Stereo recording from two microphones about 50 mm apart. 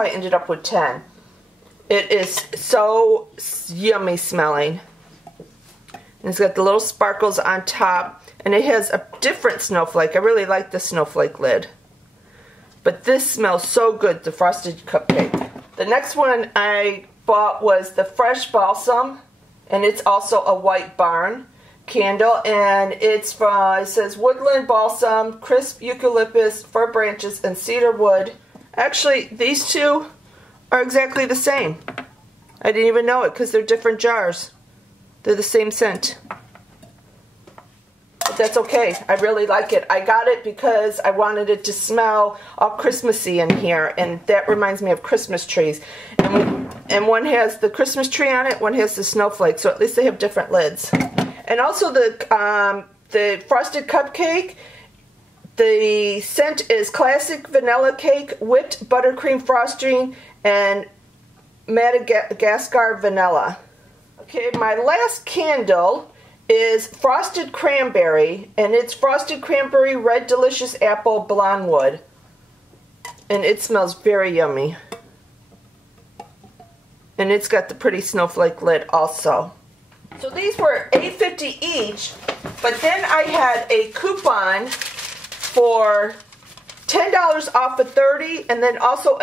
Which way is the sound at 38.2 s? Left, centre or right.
Centre.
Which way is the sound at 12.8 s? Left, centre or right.
Right.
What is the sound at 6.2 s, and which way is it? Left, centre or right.
Speech, centre.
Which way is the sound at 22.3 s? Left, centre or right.
Right.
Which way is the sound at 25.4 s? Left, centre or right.
Centre.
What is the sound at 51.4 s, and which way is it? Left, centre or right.
Speech, right.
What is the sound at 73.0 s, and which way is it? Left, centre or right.
Speech, right.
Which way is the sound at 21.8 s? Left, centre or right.
Right.